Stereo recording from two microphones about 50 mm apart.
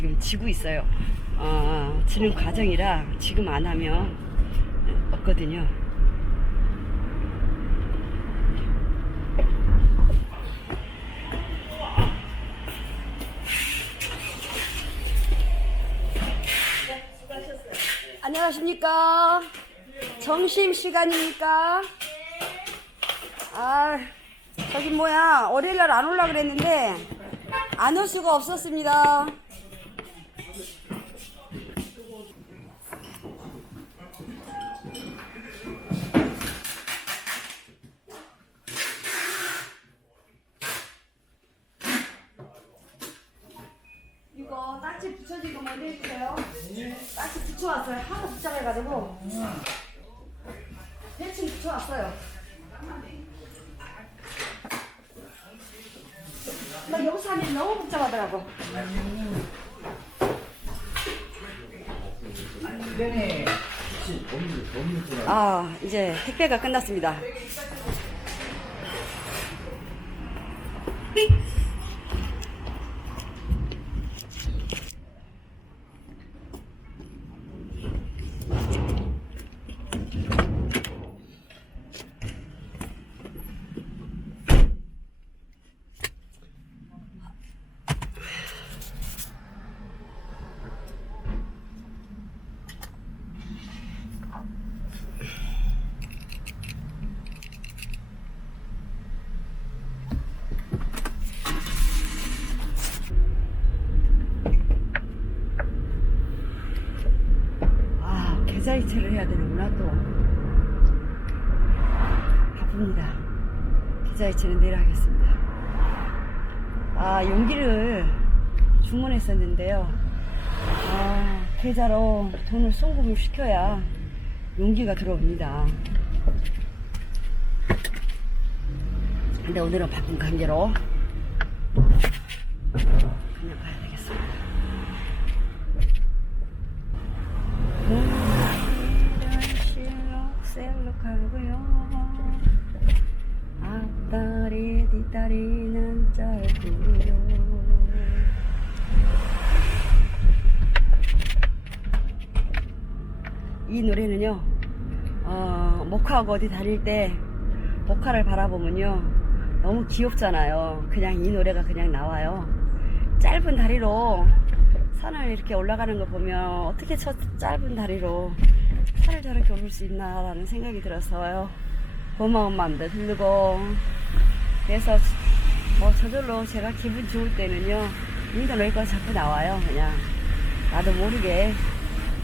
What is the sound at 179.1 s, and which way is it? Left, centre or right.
Speech, right.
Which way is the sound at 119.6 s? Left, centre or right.
Right.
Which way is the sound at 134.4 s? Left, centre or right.
Right.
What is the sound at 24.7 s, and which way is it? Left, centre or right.
A woman's voice, right.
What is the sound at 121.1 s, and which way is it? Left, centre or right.
Speech, right.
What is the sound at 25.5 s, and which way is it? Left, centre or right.
A woman's voice, right.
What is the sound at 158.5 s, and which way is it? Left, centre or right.
Speech, right.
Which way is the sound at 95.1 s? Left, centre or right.
Right.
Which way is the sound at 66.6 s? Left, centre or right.
Right.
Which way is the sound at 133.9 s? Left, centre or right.
Right.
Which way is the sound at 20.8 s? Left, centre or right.
Right.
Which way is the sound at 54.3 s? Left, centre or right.
Centre.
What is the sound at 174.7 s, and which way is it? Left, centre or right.
Speech, right.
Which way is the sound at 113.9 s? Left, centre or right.
Right.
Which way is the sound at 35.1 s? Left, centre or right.
Centre.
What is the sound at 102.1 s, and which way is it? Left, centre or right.
Music, centre.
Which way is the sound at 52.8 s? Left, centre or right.
Centre.